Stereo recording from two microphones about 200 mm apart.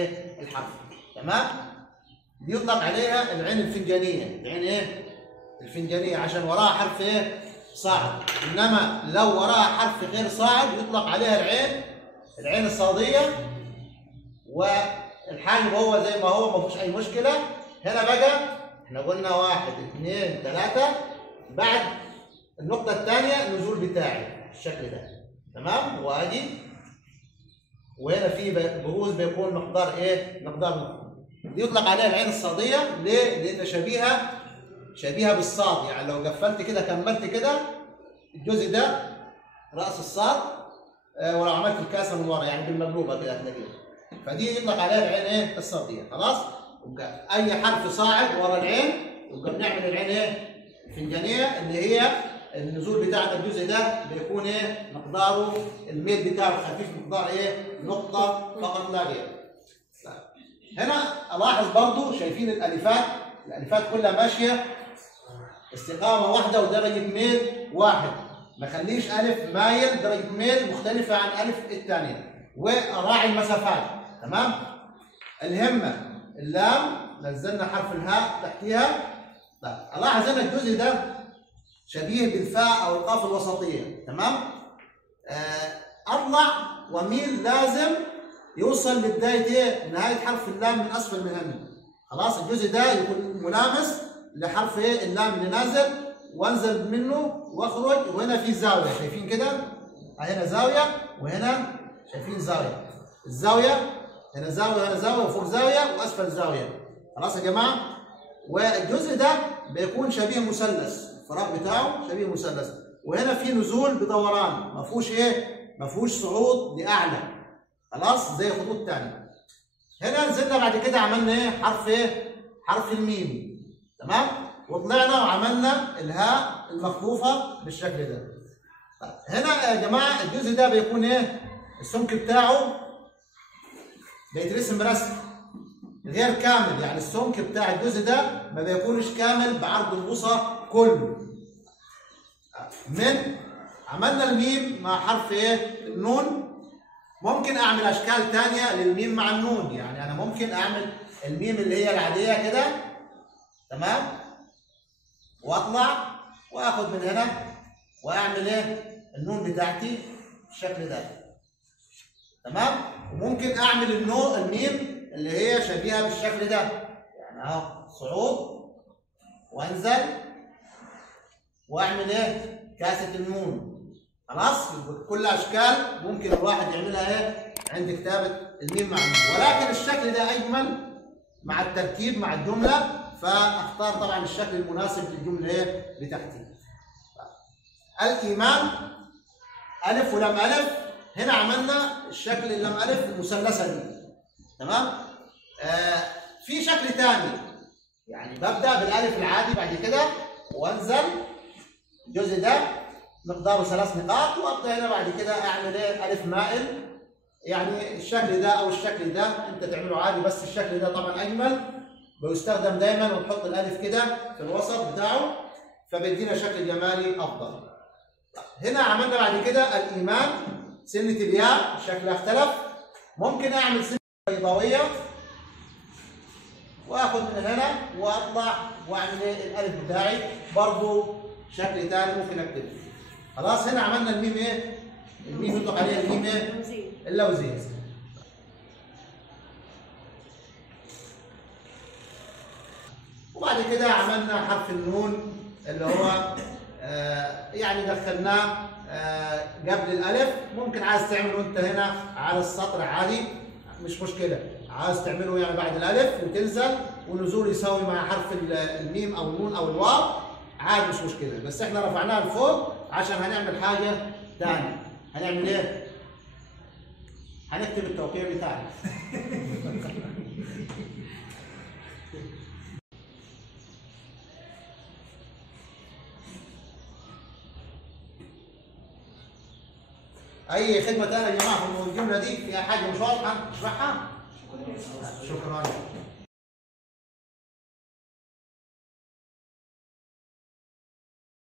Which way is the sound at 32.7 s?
Centre (ahead or behind).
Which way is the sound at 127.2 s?
Centre (ahead or behind).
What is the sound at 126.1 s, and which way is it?
Speech, 15° left (ahead or behind).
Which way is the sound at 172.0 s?
Centre (ahead or behind).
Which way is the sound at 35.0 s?
Centre (ahead or behind).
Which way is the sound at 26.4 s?
Centre (ahead or behind).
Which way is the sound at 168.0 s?
Centre (ahead or behind).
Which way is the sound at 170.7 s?
Centre (ahead or behind).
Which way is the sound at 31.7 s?
30° left (ahead or behind).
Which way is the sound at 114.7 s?
15° left (ahead or behind).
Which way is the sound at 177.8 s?
15° left (ahead or behind).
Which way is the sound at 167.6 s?
Centre (ahead or behind).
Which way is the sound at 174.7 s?
Centre (ahead or behind).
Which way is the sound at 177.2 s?
Centre (ahead or behind).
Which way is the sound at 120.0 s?
Centre (ahead or behind).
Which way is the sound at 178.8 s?
Centre (ahead or behind).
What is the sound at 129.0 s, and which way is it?
A man's voice, centre (ahead or behind).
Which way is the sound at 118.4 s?
Centre (ahead or behind).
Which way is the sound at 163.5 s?
Centre (ahead or behind).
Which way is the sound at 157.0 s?
Centre (ahead or behind).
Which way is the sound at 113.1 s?
Centre (ahead or behind).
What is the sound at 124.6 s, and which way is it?
A man's voice, centre (ahead or behind).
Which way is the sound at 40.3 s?
Centre (ahead or behind).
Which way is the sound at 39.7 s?
30° left (ahead or behind).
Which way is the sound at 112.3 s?
15° left (ahead or behind).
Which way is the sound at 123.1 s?
Centre (ahead or behind).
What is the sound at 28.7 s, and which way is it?
A man's voice, centre (ahead or behind).